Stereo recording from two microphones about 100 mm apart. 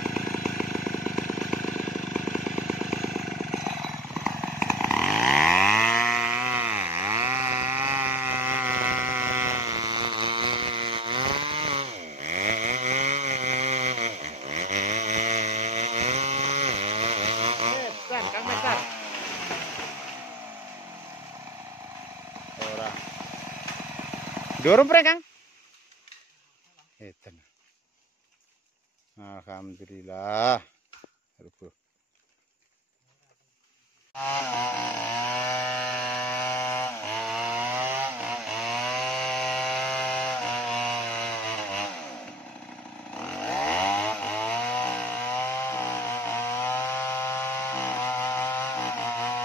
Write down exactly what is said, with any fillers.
Dorong pre Kang. Itu. Alhamdulillah. Aduh.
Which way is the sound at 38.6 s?
Centre (ahead or behind).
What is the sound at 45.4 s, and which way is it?
Chainsaw, 25° left (ahead or behind).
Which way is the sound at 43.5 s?
15° left (ahead or behind).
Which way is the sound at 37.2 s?
10° right (ahead or behind).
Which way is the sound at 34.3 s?
15° left (ahead or behind).